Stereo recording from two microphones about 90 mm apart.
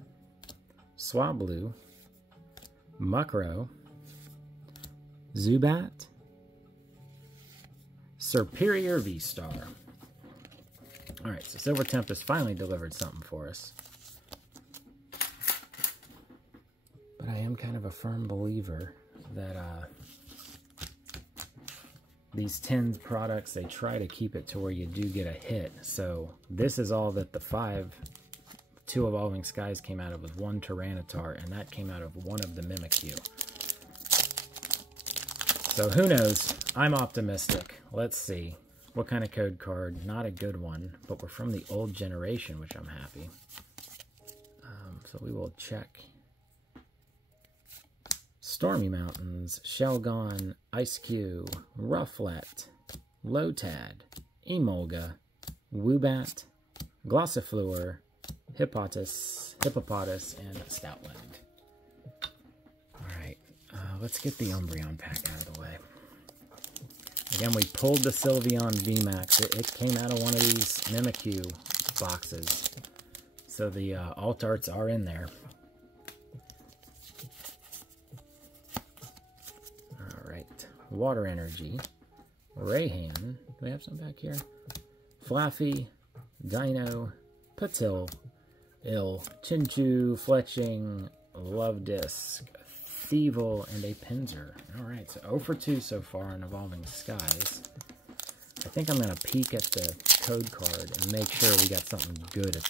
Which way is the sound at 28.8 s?
15° right (ahead or behind).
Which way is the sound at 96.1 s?
15° left (ahead or behind).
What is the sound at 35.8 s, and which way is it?
Speech, 15° right (ahead or behind).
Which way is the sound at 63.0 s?
5° right (ahead or behind).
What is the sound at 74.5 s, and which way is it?
Speech, 15° left (ahead or behind).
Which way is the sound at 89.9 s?
45° right (ahead or behind).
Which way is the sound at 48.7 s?
45° right (ahead or behind).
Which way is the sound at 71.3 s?
10° right (ahead or behind).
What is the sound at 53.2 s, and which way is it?
Speech, 60° right (ahead or behind).